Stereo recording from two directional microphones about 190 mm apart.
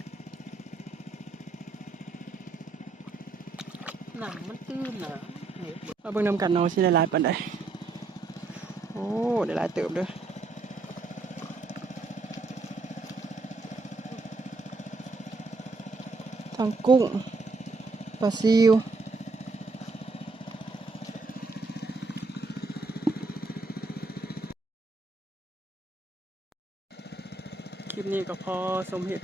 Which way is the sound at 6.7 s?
55° right (ahead or behind).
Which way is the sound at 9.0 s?
15° left (ahead or behind).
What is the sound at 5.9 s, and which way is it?
Speech, 10° right (ahead or behind).